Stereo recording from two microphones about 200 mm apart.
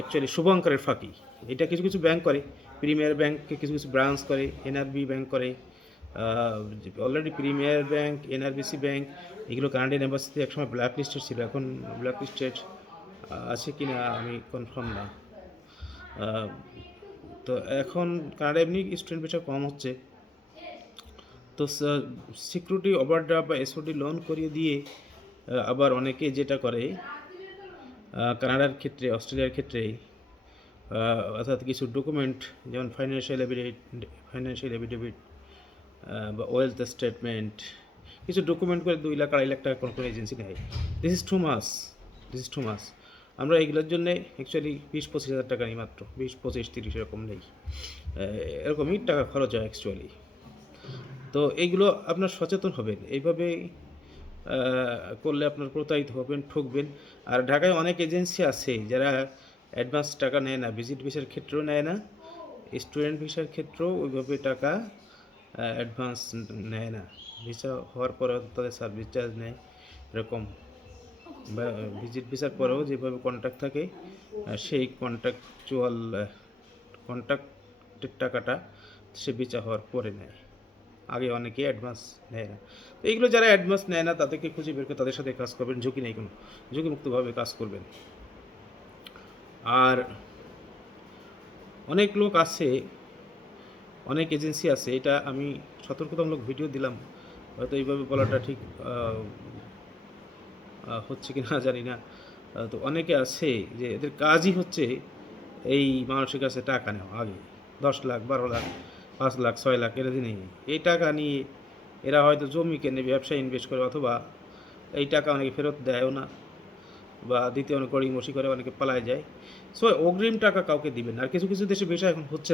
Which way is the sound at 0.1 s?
5° right (ahead or behind).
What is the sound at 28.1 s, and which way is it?
Speech, centre (ahead or behind).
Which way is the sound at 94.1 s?
5° right (ahead or behind).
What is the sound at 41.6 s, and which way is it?
Speech, 25° right (ahead or behind).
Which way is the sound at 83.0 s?
5° right (ahead or behind).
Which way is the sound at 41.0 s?
5° right (ahead or behind).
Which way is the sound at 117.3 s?
Centre (ahead or behind).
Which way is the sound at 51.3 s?
5° right (ahead or behind).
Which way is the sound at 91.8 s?
5° right (ahead or behind).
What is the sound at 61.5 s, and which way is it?
Speech, centre (ahead or behind).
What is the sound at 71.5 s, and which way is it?
Speech, centre (ahead or behind).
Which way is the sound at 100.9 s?
Centre (ahead or behind).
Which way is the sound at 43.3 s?
5° right (ahead or behind).